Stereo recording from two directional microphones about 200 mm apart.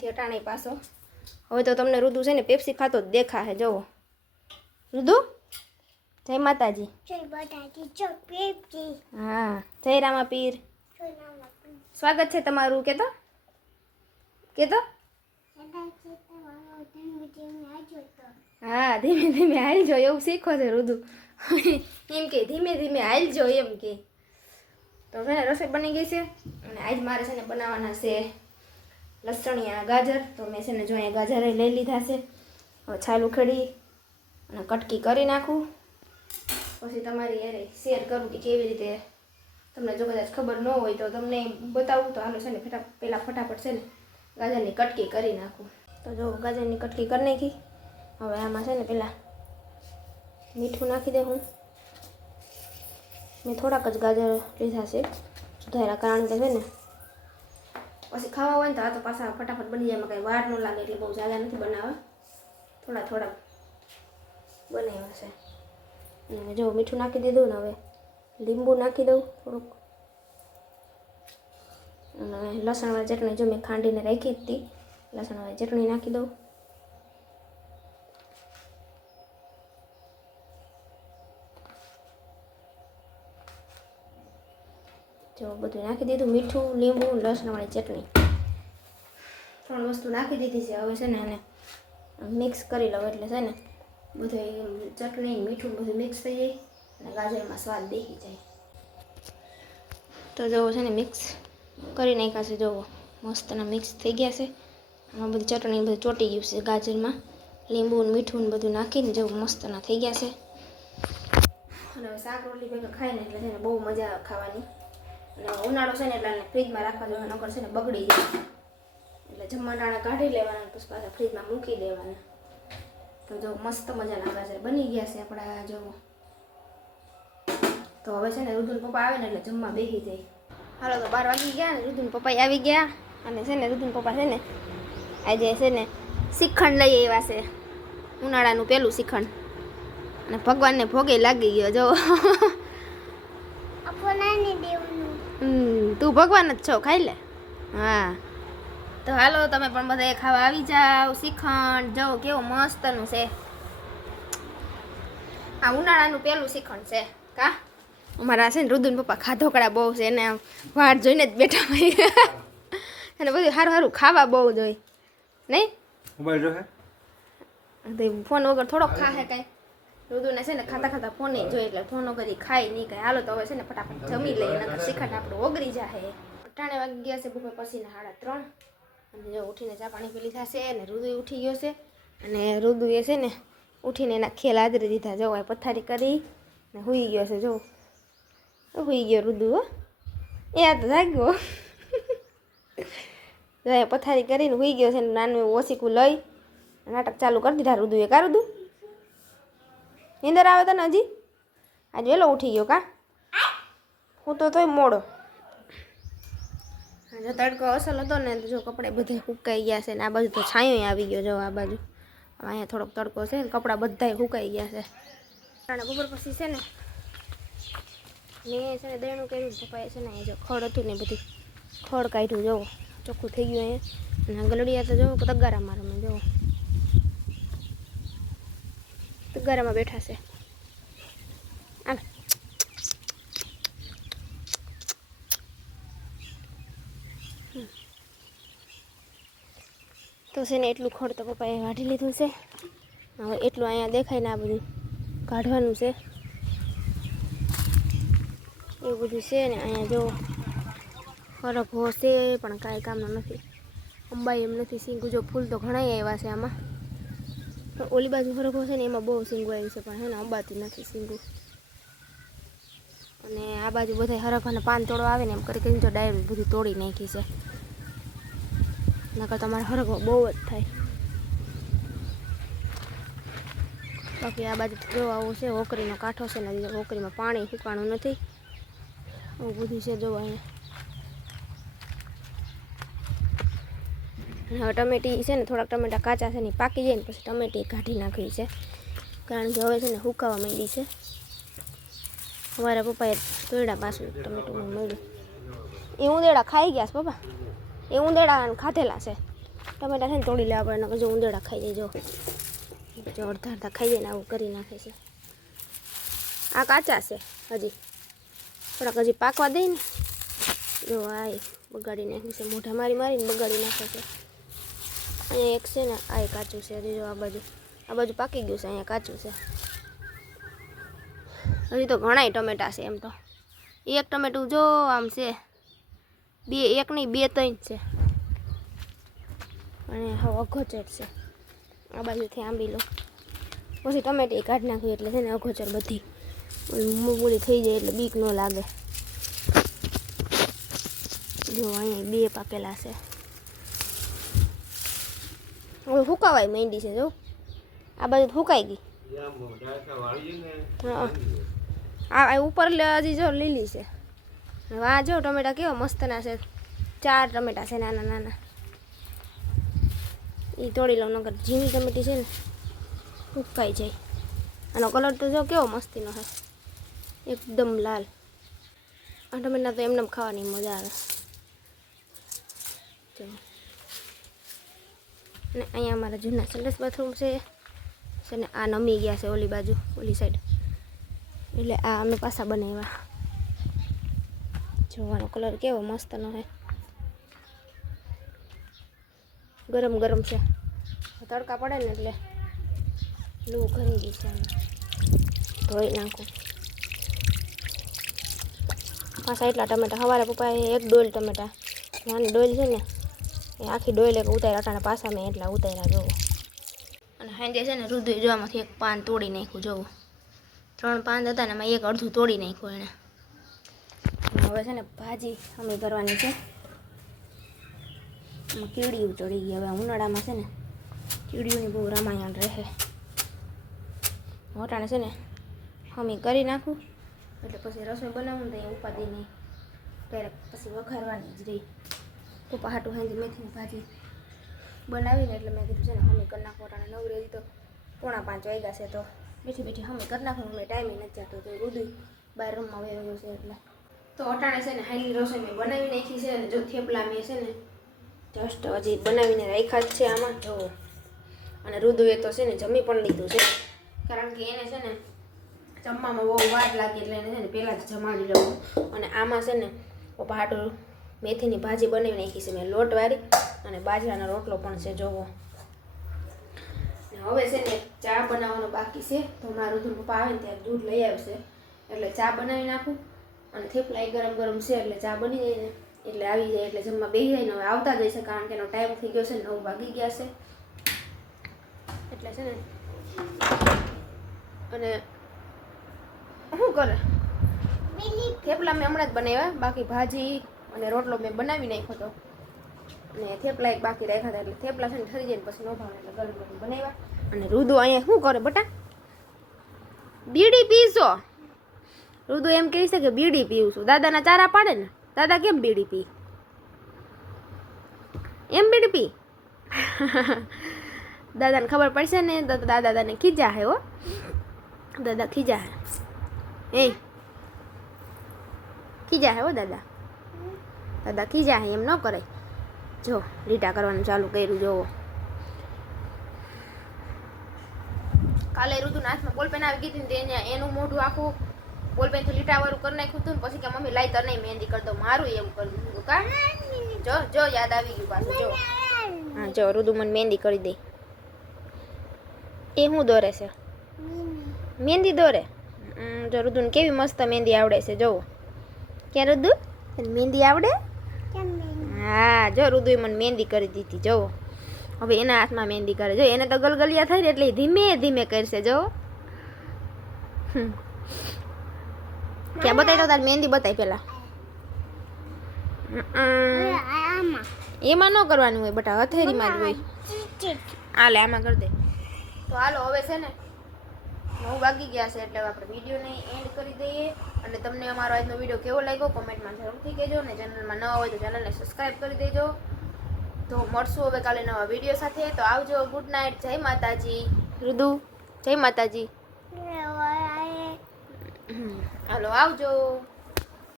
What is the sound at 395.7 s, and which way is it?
Drip, 5° right (ahead or behind).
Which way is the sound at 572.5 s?
5° right (ahead or behind).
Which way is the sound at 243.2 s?
5° right (ahead or behind).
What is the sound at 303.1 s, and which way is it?
Speech, 5° left (ahead or behind).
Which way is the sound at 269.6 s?
Centre (ahead or behind).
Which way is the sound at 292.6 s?
Centre (ahead or behind).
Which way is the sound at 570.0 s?
5° right (ahead or behind).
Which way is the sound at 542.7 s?
5° right (ahead or behind).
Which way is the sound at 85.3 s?
Centre (ahead or behind).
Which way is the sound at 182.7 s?
10° right (ahead or behind).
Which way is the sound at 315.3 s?
25° left (ahead or behind).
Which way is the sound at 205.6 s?
5° right (ahead or behind).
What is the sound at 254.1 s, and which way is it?
Speech, 15° right (ahead or behind).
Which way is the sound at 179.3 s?
5° right (ahead or behind).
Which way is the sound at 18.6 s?
10° right (ahead or behind).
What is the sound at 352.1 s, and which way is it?
A woman's voice, centre (ahead or behind).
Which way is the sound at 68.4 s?
15° right (ahead or behind).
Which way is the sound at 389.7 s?
5° right (ahead or behind).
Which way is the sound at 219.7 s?
5° left (ahead or behind).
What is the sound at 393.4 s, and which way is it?
Speech, 30° right (ahead or behind).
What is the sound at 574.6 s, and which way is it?
A woman's voice, 5° right (ahead or behind).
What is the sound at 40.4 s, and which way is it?
A woman's voice, 5° right (ahead or behind).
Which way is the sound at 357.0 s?
10° left (ahead or behind).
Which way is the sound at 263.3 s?
25° right (ahead or behind).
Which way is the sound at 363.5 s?
25° left (ahead or behind).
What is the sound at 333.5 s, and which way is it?
Speech, 10° left (ahead or behind).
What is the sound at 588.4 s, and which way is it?
A woman's voice, 5° left (ahead or behind).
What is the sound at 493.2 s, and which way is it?
A woman's voice, 15° right (ahead or behind).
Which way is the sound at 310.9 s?
10° right (ahead or behind).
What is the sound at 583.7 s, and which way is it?
A woman's voice, centre (ahead or behind).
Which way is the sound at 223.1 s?
10° left (ahead or behind).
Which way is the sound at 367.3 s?
5° left (ahead or behind).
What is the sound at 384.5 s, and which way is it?
A woman's voice, 5° left (ahead or behind).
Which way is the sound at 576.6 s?
10° right (ahead or behind).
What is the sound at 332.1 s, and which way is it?
Speech, 5° left (ahead or behind).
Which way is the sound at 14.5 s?
15° right (ahead or behind).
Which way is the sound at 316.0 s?
Centre (ahead or behind).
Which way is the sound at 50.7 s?
Centre (ahead or behind).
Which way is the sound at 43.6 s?
5° right (ahead or behind).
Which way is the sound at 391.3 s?
15° right (ahead or behind).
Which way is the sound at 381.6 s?
25° left (ahead or behind).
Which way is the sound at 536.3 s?
50° right (ahead or behind).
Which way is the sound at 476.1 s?
10° right (ahead or behind).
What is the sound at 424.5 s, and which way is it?
A woman's voice, centre (ahead or behind).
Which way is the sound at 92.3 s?
5° right (ahead or behind).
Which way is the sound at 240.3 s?
5° right (ahead or behind).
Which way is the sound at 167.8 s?
10° right (ahead or behind).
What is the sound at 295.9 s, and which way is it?
Speech, 20° right (ahead or behind).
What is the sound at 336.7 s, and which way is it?
Speech, 15° right (ahead or behind).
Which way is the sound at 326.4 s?
Centre (ahead or behind).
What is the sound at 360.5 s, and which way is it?
Speech, 20° left (ahead or behind).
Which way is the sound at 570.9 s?
25° right (ahead or behind).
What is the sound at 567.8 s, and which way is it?
A woman's voice, 25° right (ahead or behind).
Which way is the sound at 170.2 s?
15° right (ahead or behind).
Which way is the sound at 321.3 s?
15° right (ahead or behind).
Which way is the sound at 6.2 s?
5° right (ahead or behind).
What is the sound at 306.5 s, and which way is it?
Speech, 15° right (ahead or behind).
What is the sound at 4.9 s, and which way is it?
A woman's voice, 5° right (ahead or behind).